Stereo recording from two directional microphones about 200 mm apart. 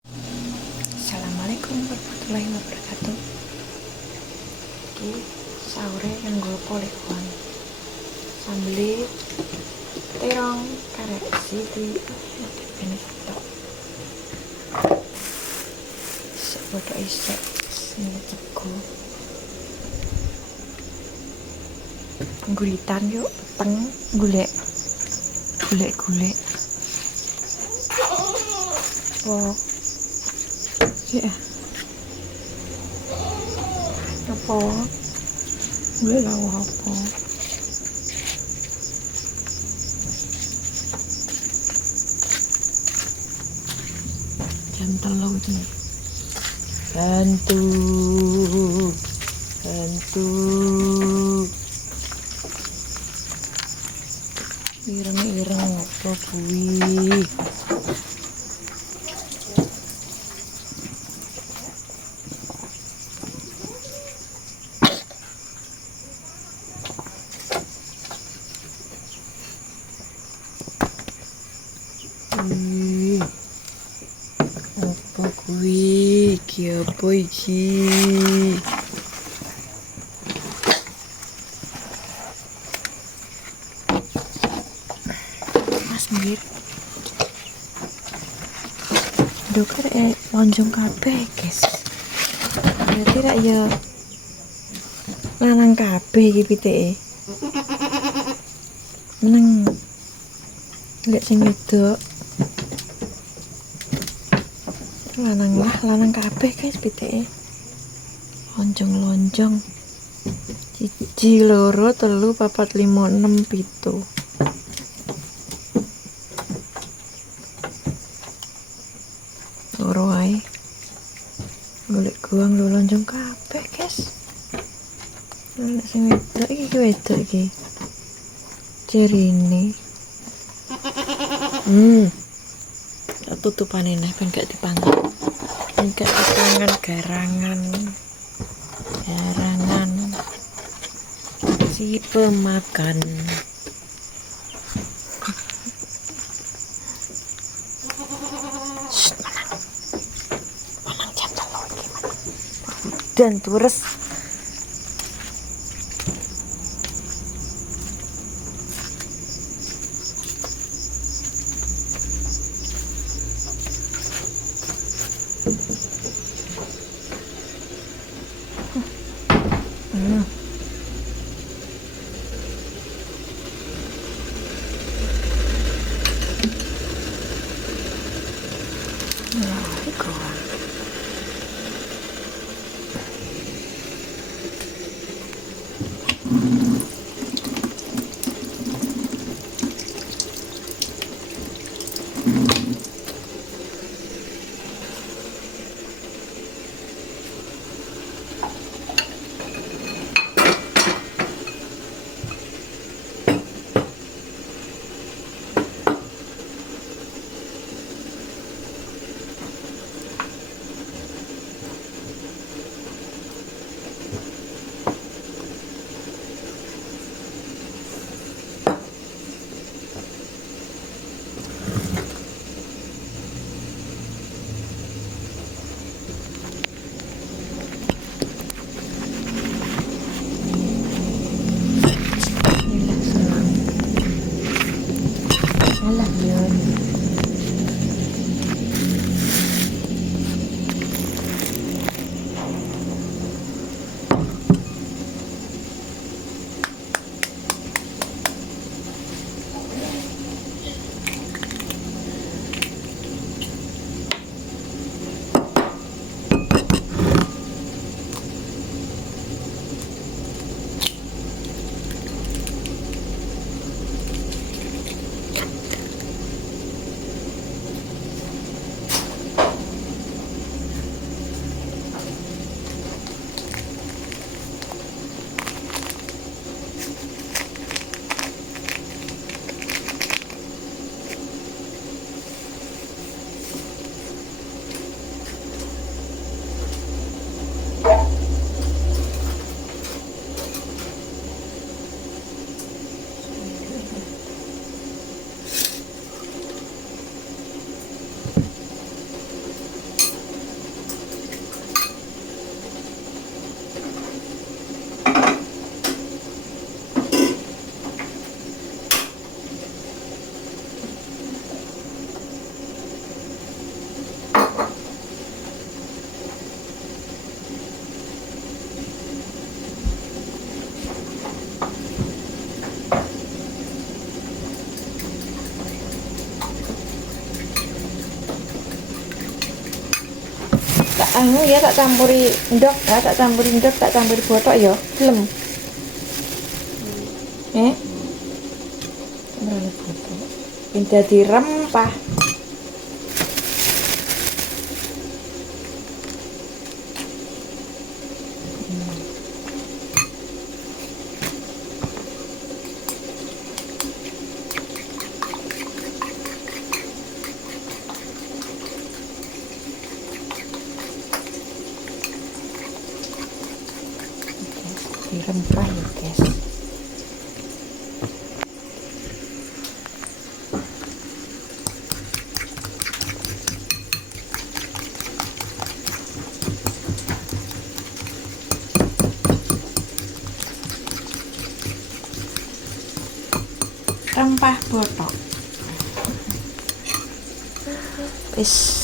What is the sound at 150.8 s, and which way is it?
Wild animals, 30° left (ahead or behind).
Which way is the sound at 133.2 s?
30° left (ahead or behind).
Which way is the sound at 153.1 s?
5° left (ahead or behind).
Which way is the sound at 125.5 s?
25° left (ahead or behind).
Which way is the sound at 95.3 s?
40° left (ahead or behind).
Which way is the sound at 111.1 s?
25° left (ahead or behind).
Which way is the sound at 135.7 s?
20° left (ahead or behind).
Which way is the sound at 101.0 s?
30° left (ahead or behind).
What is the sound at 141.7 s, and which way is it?
Speech, 35° left (ahead or behind).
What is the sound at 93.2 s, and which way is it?
Speech, 30° left (ahead or behind).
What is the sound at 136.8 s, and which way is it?
Speech, 5° left (ahead or behind).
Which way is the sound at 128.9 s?
30° left (ahead or behind).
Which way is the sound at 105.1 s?
30° left (ahead or behind).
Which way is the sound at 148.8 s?
5° right (ahead or behind).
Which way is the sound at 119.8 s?
25° left (ahead or behind).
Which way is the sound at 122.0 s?
25° left (ahead or behind).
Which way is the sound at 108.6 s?
30° left (ahead or behind).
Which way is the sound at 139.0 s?
30° left (ahead or behind).